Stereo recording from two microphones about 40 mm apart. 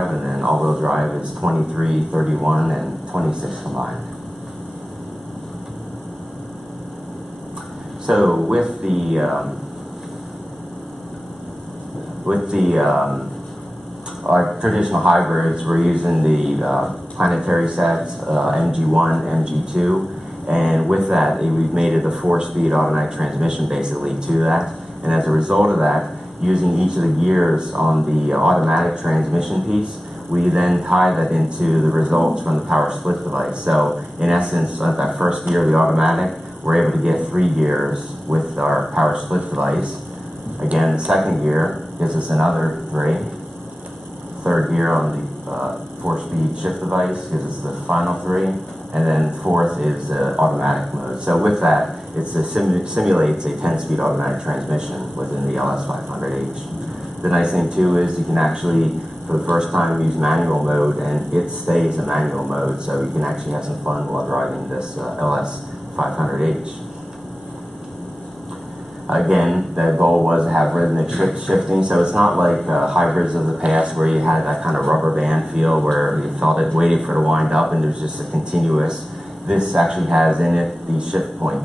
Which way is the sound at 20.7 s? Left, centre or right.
Centre.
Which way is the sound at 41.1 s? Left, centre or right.
Centre.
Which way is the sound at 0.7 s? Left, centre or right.
Centre.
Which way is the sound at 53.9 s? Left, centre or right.
Centre.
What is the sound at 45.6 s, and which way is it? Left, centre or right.
Speech, centre.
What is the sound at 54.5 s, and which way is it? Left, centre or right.
A man's voice, centre.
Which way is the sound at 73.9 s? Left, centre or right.
Centre.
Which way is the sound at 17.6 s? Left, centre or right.
Centre.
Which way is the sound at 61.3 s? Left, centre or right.
Centre.